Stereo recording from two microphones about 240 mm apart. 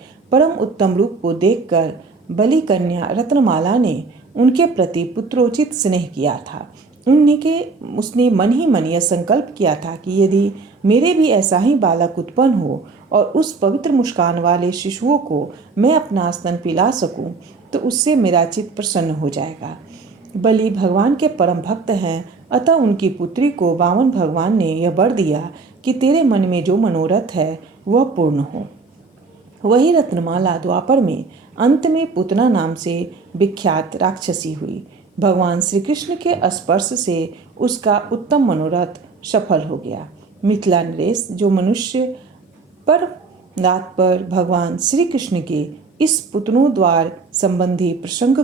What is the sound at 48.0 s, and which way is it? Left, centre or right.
Speech, right.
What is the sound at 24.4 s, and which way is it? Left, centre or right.
A woman's voice, centre.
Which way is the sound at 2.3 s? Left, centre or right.
Centre.